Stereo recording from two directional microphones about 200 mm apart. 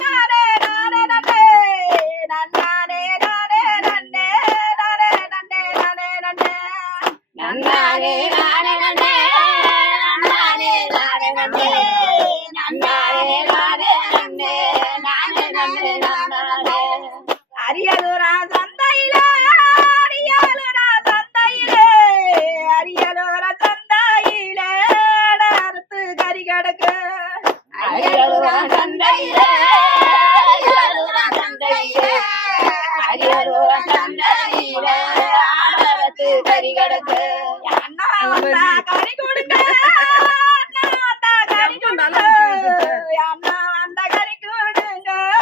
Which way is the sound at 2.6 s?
10° left (ahead or behind).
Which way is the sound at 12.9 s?
Centre (ahead or behind).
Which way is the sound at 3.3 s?
10° left (ahead or behind).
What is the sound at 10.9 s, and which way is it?
Music, 20° right (ahead or behind).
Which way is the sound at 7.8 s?
25° right (ahead or behind).